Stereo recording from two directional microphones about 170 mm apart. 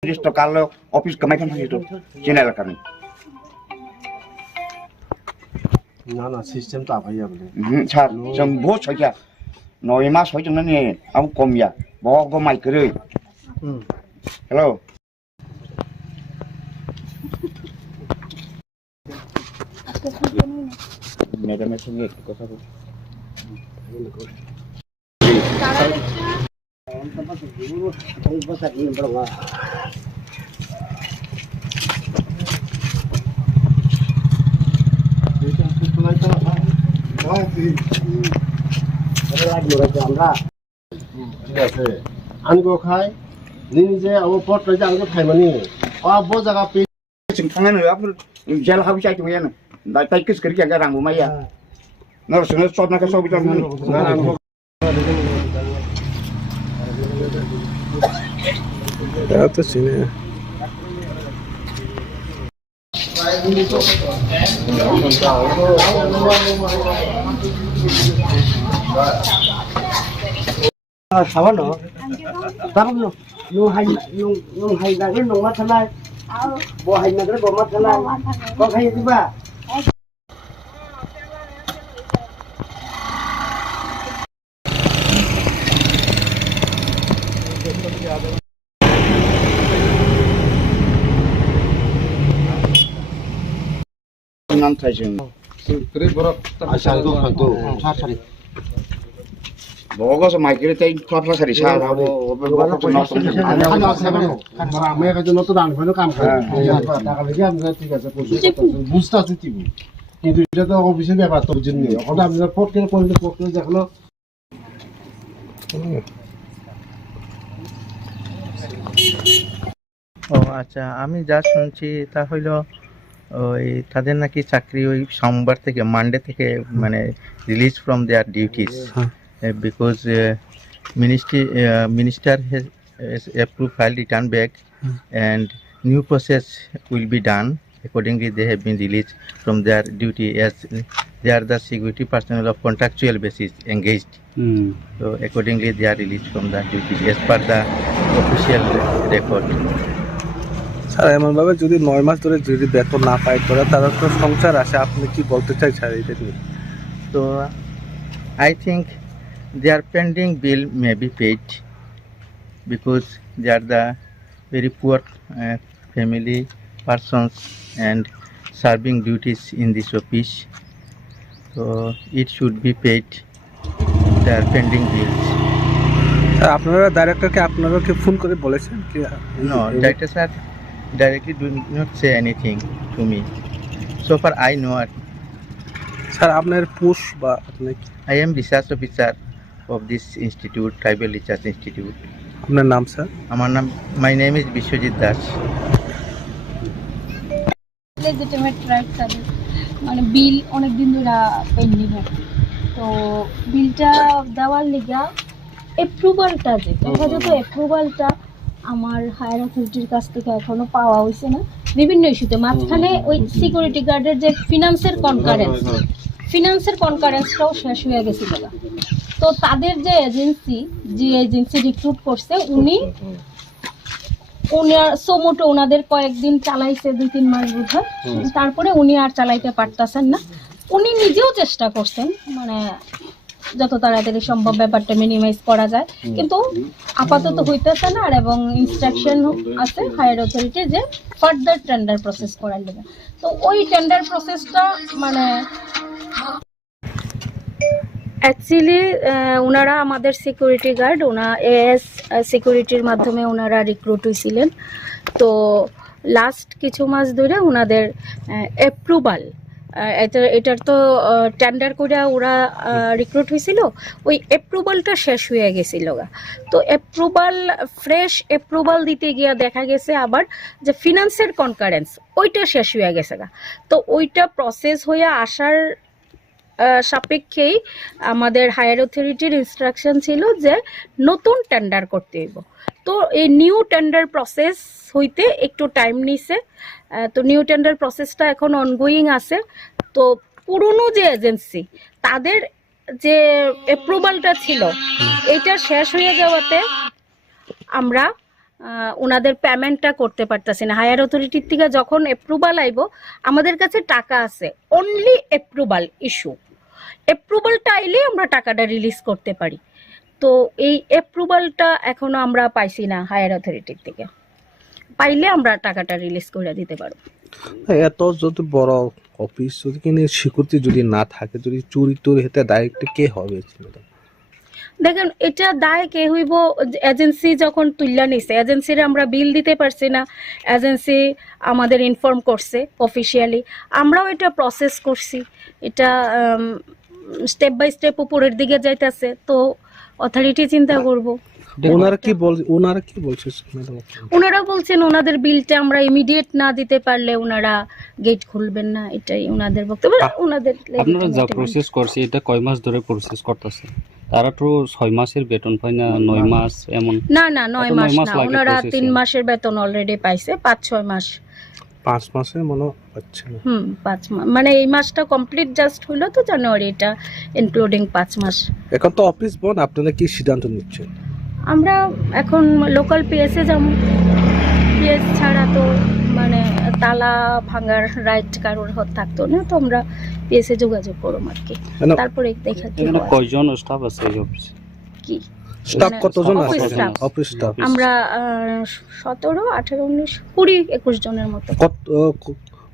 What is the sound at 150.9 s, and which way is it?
Speech, 10° right (ahead or behind).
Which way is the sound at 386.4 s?
20° right (ahead or behind).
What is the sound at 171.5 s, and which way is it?
Speech, 15° right (ahead or behind).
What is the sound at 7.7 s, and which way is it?
A man's voice, centre (ahead or behind).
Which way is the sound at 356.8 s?
20° right (ahead or behind).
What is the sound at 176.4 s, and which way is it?
Speech, 10° right (ahead or behind).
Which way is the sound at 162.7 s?
15° right (ahead or behind).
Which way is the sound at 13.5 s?
75° right (ahead or behind).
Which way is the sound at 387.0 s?
Centre (ahead or behind).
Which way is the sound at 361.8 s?
Centre (ahead or behind).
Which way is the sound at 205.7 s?
20° right (ahead or behind).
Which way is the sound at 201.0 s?
20° right (ahead or behind).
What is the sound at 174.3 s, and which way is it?
Speech, 10° right (ahead or behind).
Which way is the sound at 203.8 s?
5° right (ahead or behind).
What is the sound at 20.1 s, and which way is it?
Bird, 20° left (ahead or behind).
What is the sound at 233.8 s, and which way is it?
Speech, 15° right (ahead or behind).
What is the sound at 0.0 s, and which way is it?
Speech, 5° right (ahead or behind).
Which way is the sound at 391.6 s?
Centre (ahead or behind).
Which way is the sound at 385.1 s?
20° right (ahead or behind).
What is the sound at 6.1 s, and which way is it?
Speech, 5° right (ahead or behind).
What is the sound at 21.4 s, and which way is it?
Speech, 35° left (ahead or behind).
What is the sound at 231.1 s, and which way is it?
Speech, 25° right (ahead or behind).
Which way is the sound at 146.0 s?
50° left (ahead or behind).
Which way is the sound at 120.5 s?
15° right (ahead or behind).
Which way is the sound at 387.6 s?
20° right (ahead or behind).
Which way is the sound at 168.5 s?
15° right (ahead or behind).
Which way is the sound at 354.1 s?
60° right (ahead or behind).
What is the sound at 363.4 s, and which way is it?
A woman's voice, 20° right (ahead or behind).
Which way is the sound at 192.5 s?
10° right (ahead or behind).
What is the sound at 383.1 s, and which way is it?
Speech, 45° right (ahead or behind).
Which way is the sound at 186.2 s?
10° right (ahead or behind).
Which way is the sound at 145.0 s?
15° right (ahead or behind).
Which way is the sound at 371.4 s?
20° right (ahead or behind).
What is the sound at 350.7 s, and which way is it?
Speech, 55° right (ahead or behind).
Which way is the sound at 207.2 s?
5° right (ahead or behind).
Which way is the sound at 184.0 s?
10° right (ahead or behind).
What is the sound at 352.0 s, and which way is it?
Speech, 65° right (ahead or behind).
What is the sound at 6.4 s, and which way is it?
Speech, 25° right (ahead or behind).